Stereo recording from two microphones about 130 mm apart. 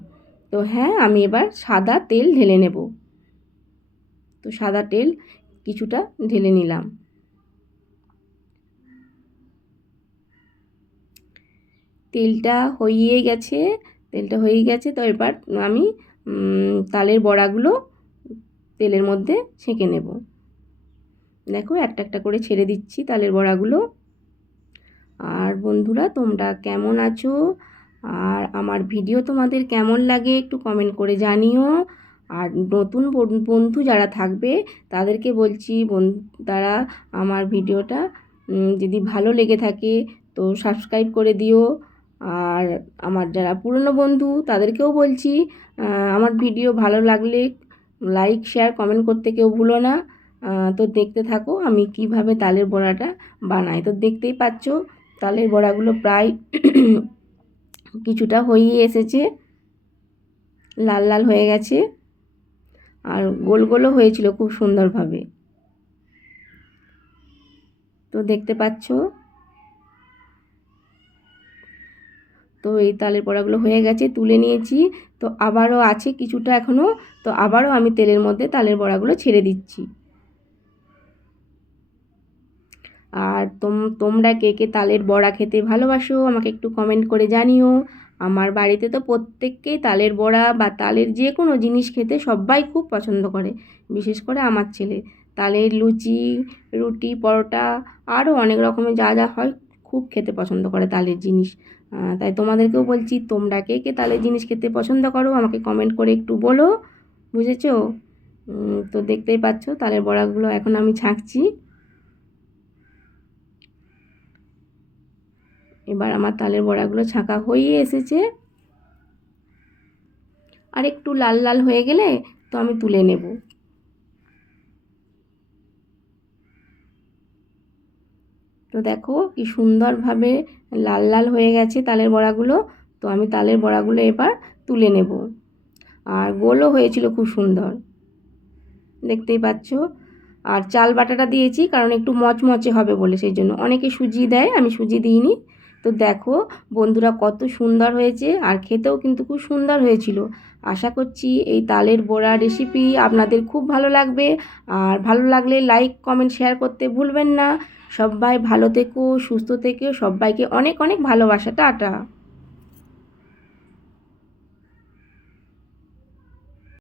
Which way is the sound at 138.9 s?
25° left (ahead or behind).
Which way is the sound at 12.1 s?
25° left (ahead or behind).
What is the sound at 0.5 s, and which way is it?
Speech, 25° left (ahead or behind).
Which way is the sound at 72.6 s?
25° left (ahead or behind).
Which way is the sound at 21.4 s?
25° left (ahead or behind).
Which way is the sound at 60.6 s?
25° left (ahead or behind).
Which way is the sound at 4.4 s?
25° left (ahead or behind).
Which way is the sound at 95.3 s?
25° left (ahead or behind).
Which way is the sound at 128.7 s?
25° left (ahead or behind).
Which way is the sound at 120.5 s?
25° left (ahead or behind).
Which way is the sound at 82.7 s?
25° left (ahead or behind).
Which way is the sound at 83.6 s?
20° left (ahead or behind).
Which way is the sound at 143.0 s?
25° left (ahead or behind).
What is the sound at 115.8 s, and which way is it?
Speech, 25° left (ahead or behind).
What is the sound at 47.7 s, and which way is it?
Speech, 20° left (ahead or behind).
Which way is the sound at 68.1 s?
25° left (ahead or behind).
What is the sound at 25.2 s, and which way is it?
Speech, 25° left (ahead or behind).